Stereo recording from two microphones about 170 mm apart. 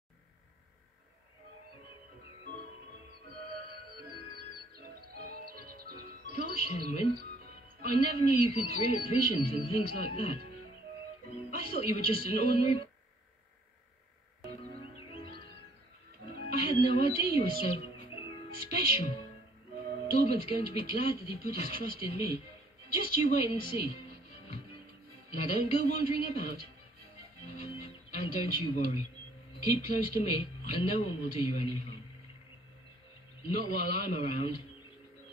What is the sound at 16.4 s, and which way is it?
Music, 65° right (ahead or behind).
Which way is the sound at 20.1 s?
65° right (ahead or behind).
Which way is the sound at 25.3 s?
60° right (ahead or behind).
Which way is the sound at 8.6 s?
65° right (ahead or behind).